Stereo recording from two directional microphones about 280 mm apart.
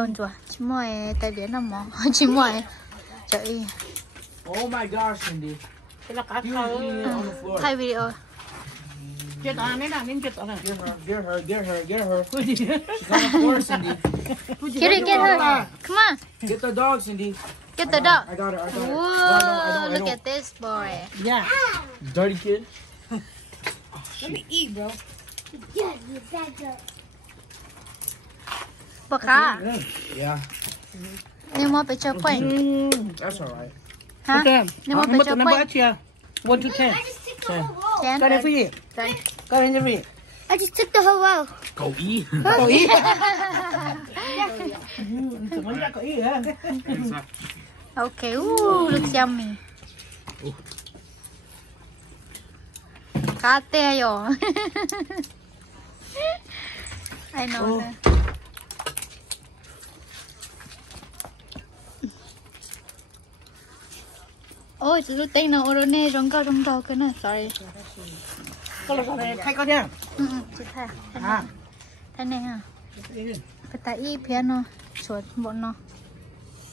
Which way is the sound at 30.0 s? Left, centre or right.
Centre.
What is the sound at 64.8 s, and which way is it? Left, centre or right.
Speech, left.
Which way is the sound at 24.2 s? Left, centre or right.
Centre.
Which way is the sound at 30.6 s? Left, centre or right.
Left.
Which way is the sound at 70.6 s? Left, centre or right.
Centre.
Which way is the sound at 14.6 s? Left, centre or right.
Centre.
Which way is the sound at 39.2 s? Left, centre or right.
Left.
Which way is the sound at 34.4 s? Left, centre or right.
Left.